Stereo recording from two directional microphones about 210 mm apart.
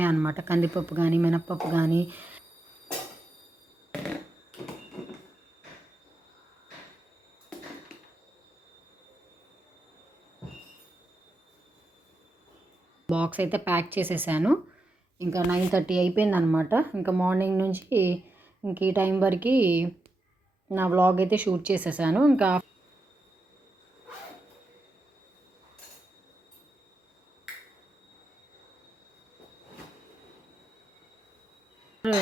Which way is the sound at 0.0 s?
10° right (ahead or behind).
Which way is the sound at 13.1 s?
5° right (ahead or behind).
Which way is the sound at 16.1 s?
10° right (ahead or behind).